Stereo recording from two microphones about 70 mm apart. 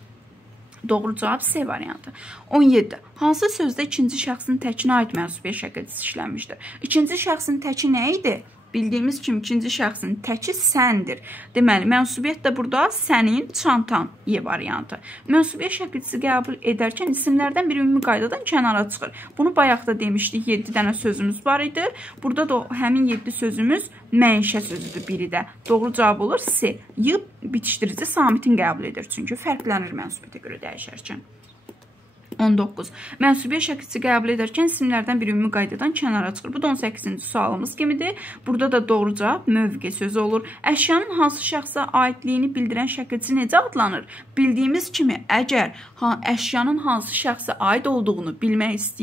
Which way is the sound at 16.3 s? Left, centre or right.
Right.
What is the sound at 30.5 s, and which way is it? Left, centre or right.
A woman's voice, right.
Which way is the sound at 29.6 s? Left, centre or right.
Right.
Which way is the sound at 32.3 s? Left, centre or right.
Centre.